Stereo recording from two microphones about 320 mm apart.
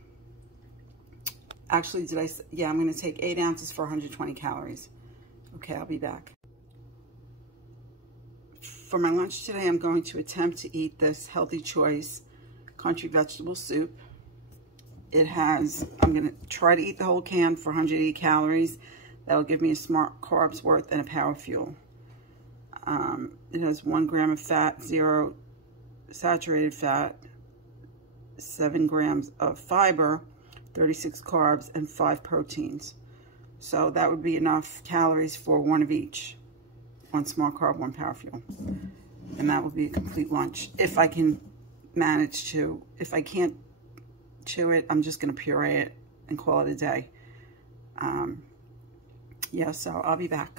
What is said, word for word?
Actually, did I, yeah, I'm gonna take eight ounces for one hundred twenty calories. Okay, I'll be back. For my lunch today, I'm going to attempt to eat this Healthy Choice country vegetable soup. It has, I'm gonna try to eat the whole can for one hundred eighty calories. That'll give me a smart carbs worth and a power fuel. Um, it has one gram of fat, zero saturated fat, seven grams of fiber, thirty-six carbs, and five proteins. So that would be enough calories for one of each. One smart carb, one power fuel. And that will be a complete lunch. If I can manage to, if I can't chew it, I'm just gonna puree it and call it a day. Um, yeah, so I'll be back.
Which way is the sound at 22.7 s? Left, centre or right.
Right.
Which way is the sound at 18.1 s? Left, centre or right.
Right.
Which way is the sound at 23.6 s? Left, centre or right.
Right.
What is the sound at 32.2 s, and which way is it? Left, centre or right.
Speech, right.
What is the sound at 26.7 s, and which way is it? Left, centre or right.
Speech, right.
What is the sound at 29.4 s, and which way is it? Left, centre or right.
Speech, right.